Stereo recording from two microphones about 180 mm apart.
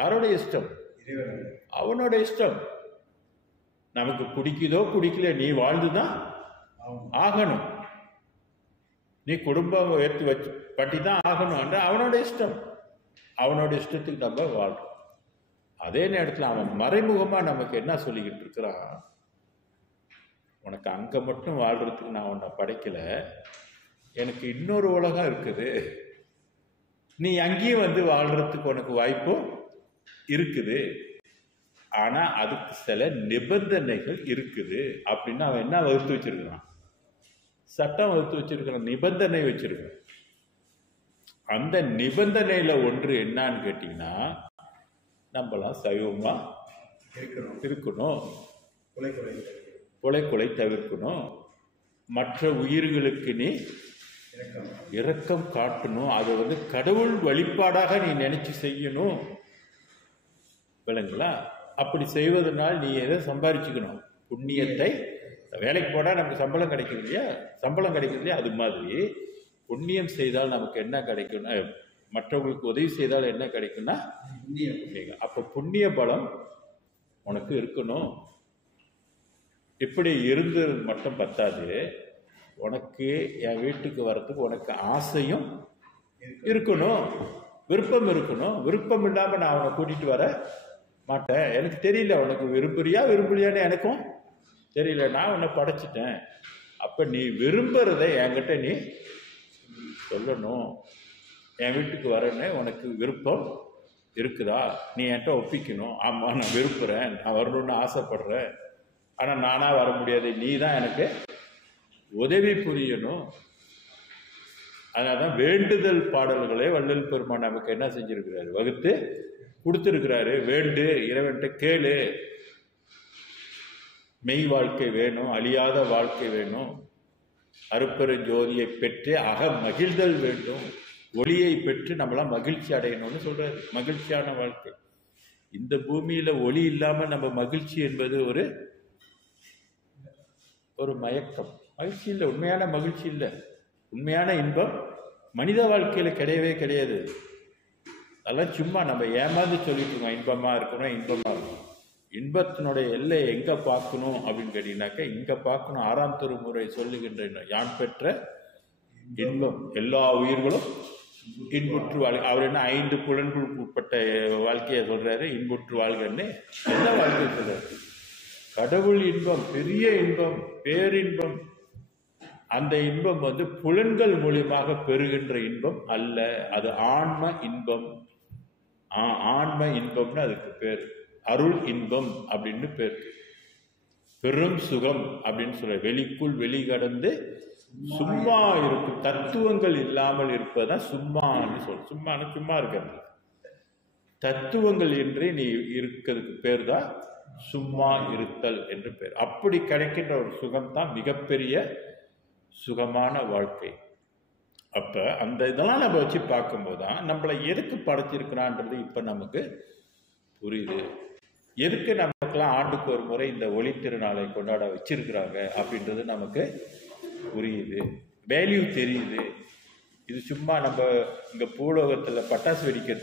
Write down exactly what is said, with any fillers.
யாரோட இஷ்டம்? அவனோட இஷ்டம். நமக்கு பிடிக்குதோ பிடிக்கல, நீ வாழ்ந்துதான் ஆகணும், நீ குடும்பம் ஏற்று வச்சு கட்டி தான் ஆகணும், அவனோட இஷ்டம். அவனோட இஷ்டத்துக்கு நம்ம வாழ்றோம். அதே நேரத்தில் அவன் மறைமுகமா நமக்கு என்ன சொல்லிக்கிட்டு இருக்கிறான்? உனக்கு அங்க மட்டும் வாழ்றதுக்கு நான் உன்னை படைக்கல, எனக்கு இன்னொரு உலகம் இருக்குது, நீ அங்கேயும் வந்து வாழ்றதுக்கு உனக்கு வாய்ப்பும் இருக்குது, ஆனா அதுக்கு சில நிபந்தனைகள் இருக்குது அப்படின்னு அவன் என்ன வகுத்து வச்சிருக்கிறான்? சட்டம் வகுத்து வச்சிருக்கிறான், நிபந்தனை வச்சிருக்கிறான். அந்த நிபந்தனையில ஒன்று என்னன்னு கேட்டீங்கன்னா, நம்மளாம் சைவமா இருக்கணும், கொலை கொலை தவிர்க்கணும், மற்ற உயிர்களுக்கு நீ இரக்கம் காட்டணும், அதை வந்து கடவுள் வழிபாடாக நீ நினைச்சு செய்யணும். விளங்குங்களா? அப்படி செய்வதனால் நீ எதை சம்பாதிச்சுக்கணும்? புண்ணியத்தை. வேலைக்கு போனால் நமக்கு சம்பளம் கிடைக்குது இல்லையா? சம்பளம் கிடைக்குது இல்லையா? அது மாதிரி புண்ணியம் செய்தால் நமக்கு என்ன கிடைக்கும்னா, மற்றவங்களுக்கு உதவி செய்தால் என்ன கிடைக்கும்னா புண்ணியம். அப்போ புண்ணிய பலம் உனக்கு இருக்கணும். இப்படி இருந்து மட்டும் பத்தாது, உனக்கு என் வீட்டுக்கு வர்றதுக்கு உனக்கு ஆசையும் இருக்கணும், விருப்பம் இருக்கணும். விருப்பம் இல்லாமல் நான் அவனை கூட்டிட்டு வர மாட்டேன். எனக்கு தெரியல உனக்கு விரும்புறியா விரும்பலையான்னு எனக்கும் தெரியல, நான் உன்னை படைச்சிட்டேன். அப்போ நீ விரும்புறதை என்கிட்ட நீ சொல்லணும். என் வீட்டுக்கு வரேன்னு உனக்கு விருப்பம் இருக்குதா? நீ என்கிட்ட ஒப்பிக்கணும். ஆமாம், நான் விரும்புகிறேன், நான் வரணும்னு ஆசைப்படுறேன், ஆனால் நானாக வர முடியாது, நீ தான் எனக்கு உதவி புரியணும். அதனால தான் வேண்டுதல் பாடல்களே வள்ளல் பெருமான் நமக்கு என்ன செஞ்சிருக்கிறாரு? வகுத்து கொடுத்துருக்கிறாரு. வேண்டு, இறைவன்கிட்ட கேளு, மெய் வாழ்க்கை வேணும், அழியாத வாழ்க்கை வேணும், அருப்பெரு ஜோதியை பெற்று அக மகிழ்தல் வேண்டும், ஒளியை பெற்று நம்மளாம் மகிழ்ச்சி அடையணும்னு சொல்றாரு. மகிழ்ச்சியான வாழ்க்கை. இந்த பூமியில ஒளி இல்லாம நம்ம மகிழ்ச்சி என்பது ஒரு ஒரு மயக்கம். மகிழ்ச்சி இல்லை, உண்மையான மகிழ்ச்சி இல்லை, உண்மையான இன்பம் மனித வாழ்க்கையில கிடையவே கிடையாது. அதெல்லாம் சும்மா நம்ம ஏமாந்து சொல்லிட்டு இருக்கோம், இன்பமா இருக்கணும், இன்பமா இருக்கணும். இன்பத்தினுடைய எல்லை எங்க பார்க்கணும் அப்படின்னு கேட்டீங்கன்னாக்க, இங்க பார்க்கணும். ஆறாம் திருமுறை சொல்லுகின்ற யான் பெற்ற இன்பம் எல்லா உயிர்களும் இன்புற்று வாழ்க்கை. அவர் என்ன ஐந்து புலன்களுக்கு உட்பட்ட வாழ்க்கையை சொல்றாரு, இன்புற்று வாழ்க்கைன்னு. என்ன வாழ்க்கை சொல்றாரு? கடவுள் இன்பம், பெரிய இன்பம், பேரின்பம். அந்த இன்பம் வந்து புலன்கள் மூலியமாக பெறுகின்ற இன்பம் அல்ல, அது ஆன்ம இன்பம். ஆன்ம இன்பம்னு அதுக்கு பேர். அருள் இன்பம் அப்படின்னு பேர். பெரும் சுகம் அப்படின்னு சொல்ற, வெளிக்குள் வெளி கடந்து சும்மா இருக்கும், தத்துவங்கள் இல்லாமல் இருப்பதான் சும்மான்னு சொல்ற. சும்மானு சும்மா இருக்கிறது, தத்துவங்கள் என்று நீ இருக்கிறதுக்கு பேர் தான் சும்மா இருத்தல் என்று பேர். அப்படி கிடைக்கின்ற ஒரு சுகம் தான் மிகப்பெரிய சுகமான வாழ்க்கை. அப்ப அந்த இதெல்லாம் நம்ம வச்சு பார்க்கும்போதுதான் நம்மளை எதுக்கு படைச்சிருக்கிறான்றது இப்ப நமக்கு புரியுது. எதுக்கு நமக்கெல்லாம் ஆண்டுக்கு ஒரு முறை இந்த ஒளி திருநாளை கொண்டாட வச்சிருக்கிறாங்க அப்படின்றது நமக்கு புரியுது, வேல்யூ தெரியுது. இது சும்மா நம்ம இங்க பூலோகத்துல பட்டாசு வெடிக்கிறது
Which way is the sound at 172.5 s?
55° left (ahead or behind).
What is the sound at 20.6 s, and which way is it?
A man's voice, 55° left (ahead or behind).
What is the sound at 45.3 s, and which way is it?
A man's voice, 50° left (ahead or behind).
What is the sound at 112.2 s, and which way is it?
A man's voice, 55° left (ahead or behind).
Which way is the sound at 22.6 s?
55° left (ahead or behind).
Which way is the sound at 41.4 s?
55° left (ahead or behind).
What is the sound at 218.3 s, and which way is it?
A man's voice, 55° left (ahead or behind).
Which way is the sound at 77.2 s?
50° left (ahead or behind).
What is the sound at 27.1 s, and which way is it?
A man's voice, 55° left (ahead or behind).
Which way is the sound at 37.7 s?
50° left (ahead or behind).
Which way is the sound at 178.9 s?
50° left (ahead or behind).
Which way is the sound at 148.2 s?
55° left (ahead or behind).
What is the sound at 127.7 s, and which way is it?
A man's voice, 55° left (ahead or behind).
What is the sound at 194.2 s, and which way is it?
A man's voice, 50° left (ahead or behind).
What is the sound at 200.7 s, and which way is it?
A man's voice, 50° left (ahead or behind).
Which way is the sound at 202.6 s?
50° left (ahead or behind).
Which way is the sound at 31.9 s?
55° left (ahead or behind).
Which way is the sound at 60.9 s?
55° left (ahead or behind).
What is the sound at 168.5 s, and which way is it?
A man's voice, 50° left (ahead or behind).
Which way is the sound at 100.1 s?
55° left (ahead or behind).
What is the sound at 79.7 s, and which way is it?
Speech, 50° left (ahead or behind).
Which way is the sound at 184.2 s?
50° left (ahead or behind).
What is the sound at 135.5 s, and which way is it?
A man's voice, 55° left (ahead or behind).